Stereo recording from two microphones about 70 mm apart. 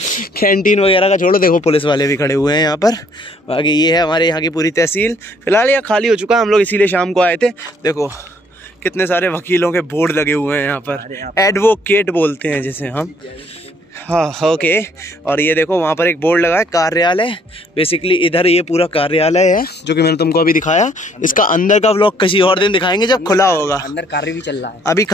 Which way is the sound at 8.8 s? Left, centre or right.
Left.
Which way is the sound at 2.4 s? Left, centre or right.
Left.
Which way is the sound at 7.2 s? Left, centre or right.
Centre.